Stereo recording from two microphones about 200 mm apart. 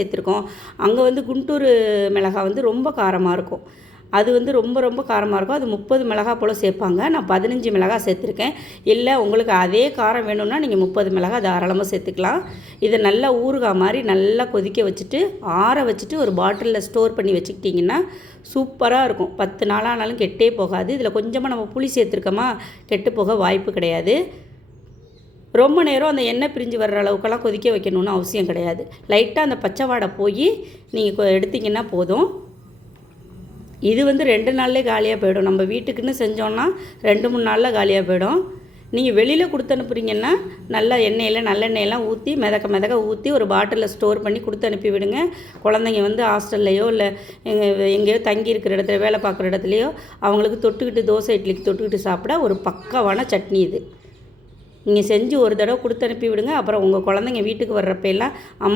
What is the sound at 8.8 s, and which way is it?
A woman's voice, 5° right (ahead or behind).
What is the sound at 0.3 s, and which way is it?
Speech, 5° right (ahead or behind).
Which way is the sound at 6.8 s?
5° right (ahead or behind).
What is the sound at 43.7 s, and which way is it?
Speech, 40° right (ahead or behind).